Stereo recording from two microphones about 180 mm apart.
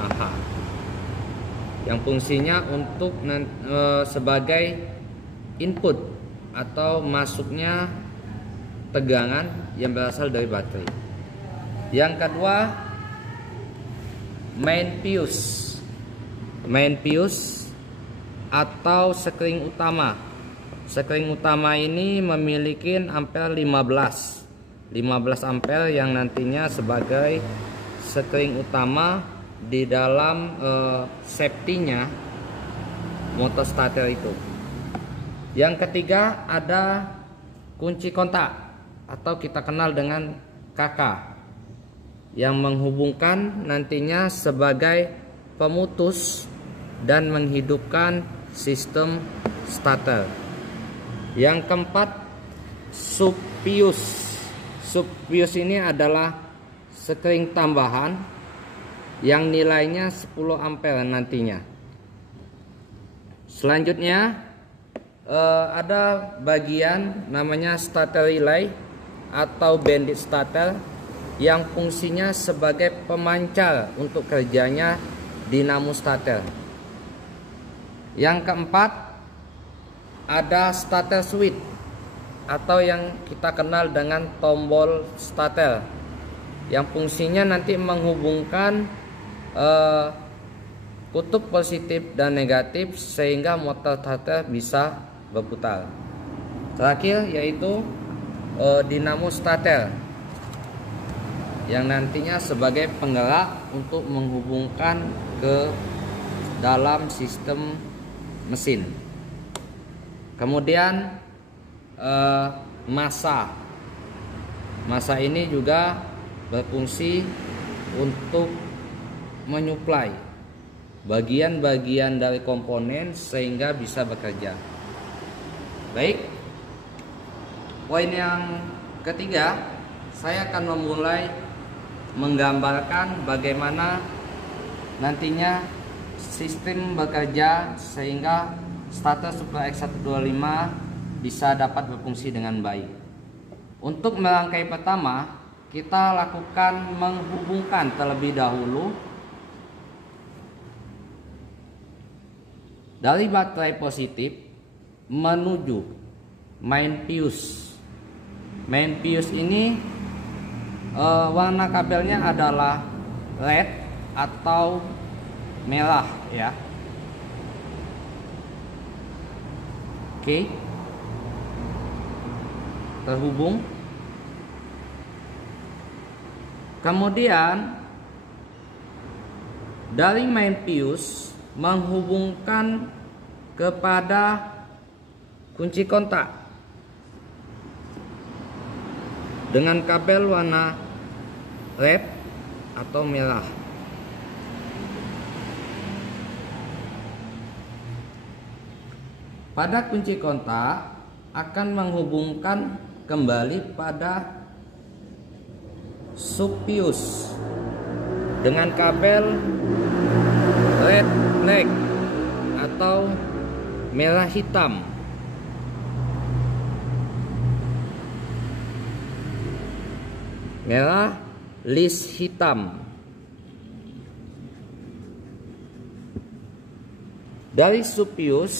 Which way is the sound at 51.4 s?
45° left (ahead or behind).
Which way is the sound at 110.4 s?
65° left (ahead or behind).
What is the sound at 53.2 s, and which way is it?
Speech, 45° left (ahead or behind).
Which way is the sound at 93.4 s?
70° left (ahead or behind).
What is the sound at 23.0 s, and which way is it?
A man's voice, 55° left (ahead or behind).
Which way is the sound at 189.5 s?
50° left (ahead or behind).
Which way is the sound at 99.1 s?
55° left (ahead or behind).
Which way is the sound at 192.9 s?
50° left (ahead or behind).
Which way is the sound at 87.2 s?
70° left (ahead or behind).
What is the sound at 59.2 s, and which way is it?
Speech, 50° left (ahead or behind).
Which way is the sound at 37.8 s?
30° left (ahead or behind).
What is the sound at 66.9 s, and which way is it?
A man's voice, 65° left (ahead or behind).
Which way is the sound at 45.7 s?
75° left (ahead or behind).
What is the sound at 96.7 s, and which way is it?
A man's voice, 40° left (ahead or behind).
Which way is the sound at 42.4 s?
40° left (ahead or behind).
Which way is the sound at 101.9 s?
55° left (ahead or behind).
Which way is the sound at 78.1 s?
60° left (ahead or behind).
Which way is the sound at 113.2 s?
65° left (ahead or behind).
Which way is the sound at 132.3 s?
Centre (ahead or behind).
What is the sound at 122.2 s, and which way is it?
A man's voice, 20° left (ahead or behind).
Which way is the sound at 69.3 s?
75° left (ahead or behind).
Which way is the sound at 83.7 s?
75° left (ahead or behind).